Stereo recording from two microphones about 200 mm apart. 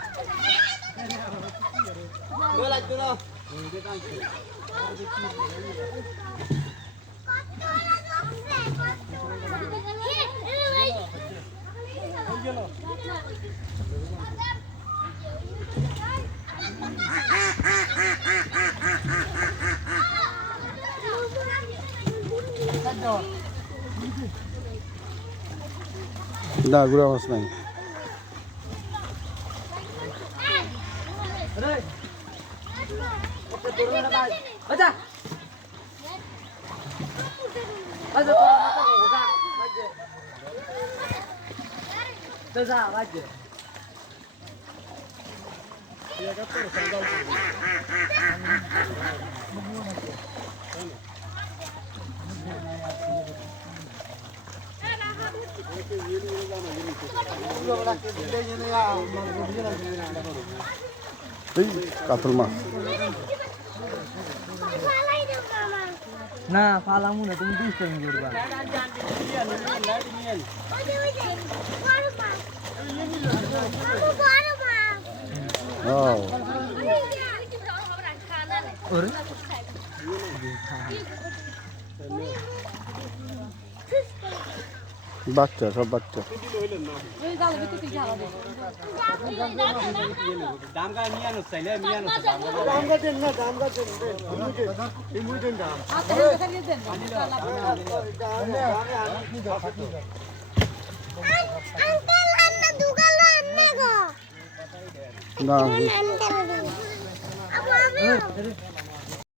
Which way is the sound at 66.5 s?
45° right (ahead or behind).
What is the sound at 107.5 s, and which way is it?
Children playing, 55° right (ahead or behind).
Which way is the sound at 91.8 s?
30° right (ahead or behind).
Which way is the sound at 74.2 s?
50° right (ahead or behind).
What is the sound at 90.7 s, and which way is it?
Speech, 5° right (ahead or behind).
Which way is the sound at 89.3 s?
30° right (ahead or behind).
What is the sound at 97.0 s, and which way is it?
Speech, 10° right (ahead or behind).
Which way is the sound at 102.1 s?
55° right (ahead or behind).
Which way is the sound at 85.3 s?
10° right (ahead or behind).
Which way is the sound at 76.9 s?
45° right (ahead or behind).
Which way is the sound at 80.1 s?
15° right (ahead or behind).